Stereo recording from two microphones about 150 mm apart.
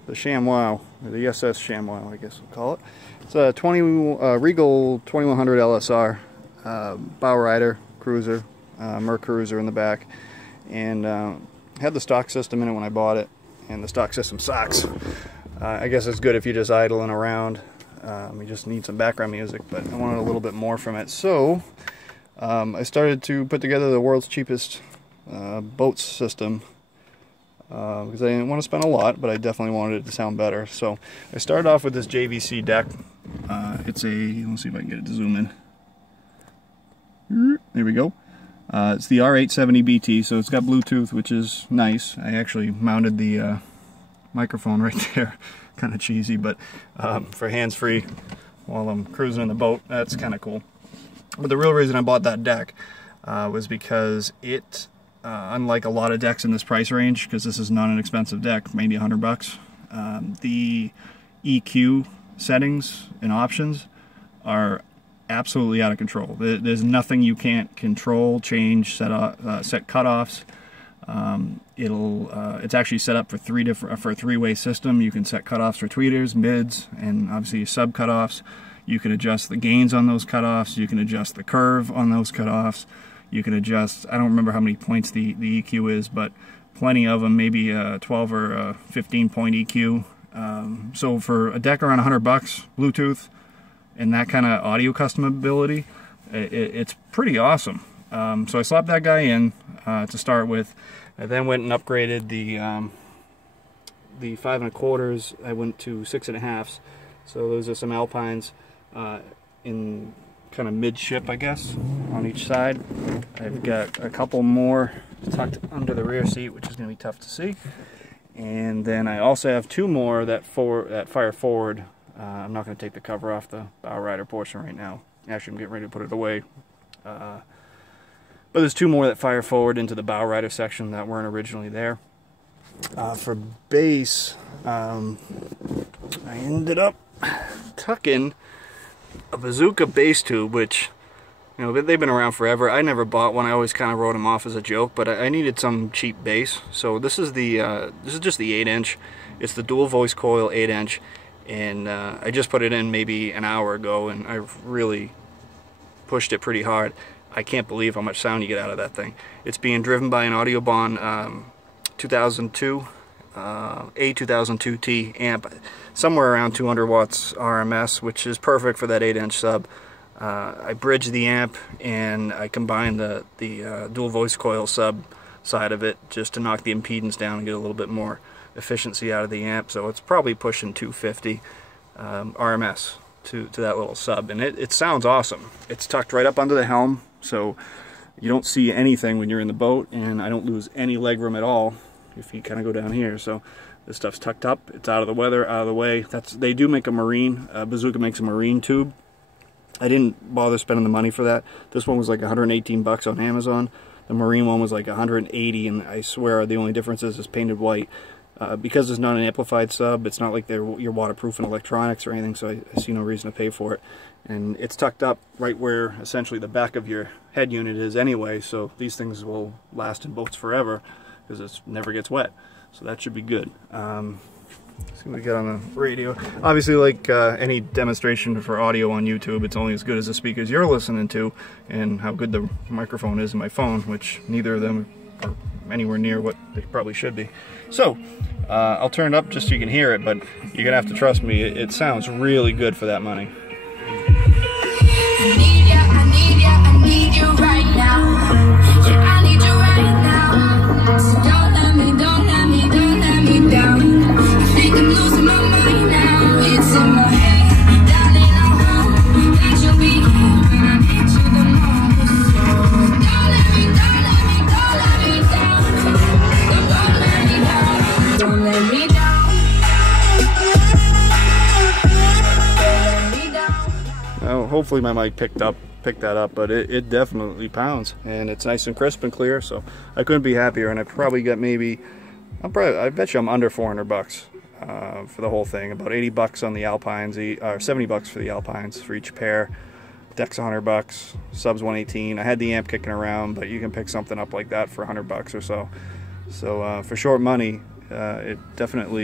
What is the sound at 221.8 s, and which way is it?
Speech, 40° left (ahead or behind).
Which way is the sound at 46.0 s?
10° left (ahead or behind).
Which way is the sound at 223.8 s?
20° left (ahead or behind).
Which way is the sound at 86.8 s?
5° left (ahead or behind).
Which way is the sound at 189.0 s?
35° left (ahead or behind).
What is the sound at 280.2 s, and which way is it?
Speech, 10° right (ahead or behind).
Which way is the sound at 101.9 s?
10° left (ahead or behind).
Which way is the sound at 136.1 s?
10° right (ahead or behind).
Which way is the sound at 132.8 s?
25° right (ahead or behind).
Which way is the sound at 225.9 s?
30° left (ahead or behind).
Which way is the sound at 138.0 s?
20° right (ahead or behind).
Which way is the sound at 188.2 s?
20° left (ahead or behind).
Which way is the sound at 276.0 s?
15° right (ahead or behind).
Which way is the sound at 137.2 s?
10° right (ahead or behind).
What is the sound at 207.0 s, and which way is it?
Speech, 50° left (ahead or behind).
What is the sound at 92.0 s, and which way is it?
Speech, centre (ahead or behind).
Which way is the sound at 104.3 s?
Centre (ahead or behind).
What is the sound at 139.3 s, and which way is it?
Speech, 15° left (ahead or behind).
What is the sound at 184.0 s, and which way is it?
Speech, centre (ahead or behind).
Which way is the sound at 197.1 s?
40° left (ahead or behind).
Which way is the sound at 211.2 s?
40° left (ahead or behind).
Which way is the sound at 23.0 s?
Centre (ahead or behind).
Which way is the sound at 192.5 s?
20° left (ahead or behind).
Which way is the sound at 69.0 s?
10° left (ahead or behind).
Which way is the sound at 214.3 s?
25° left (ahead or behind).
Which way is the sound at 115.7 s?
5° left (ahead or behind).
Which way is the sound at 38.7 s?
Centre (ahead or behind).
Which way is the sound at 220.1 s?
35° left (ahead or behind).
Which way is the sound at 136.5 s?
25° right (ahead or behind).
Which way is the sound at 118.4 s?
15° left (ahead or behind).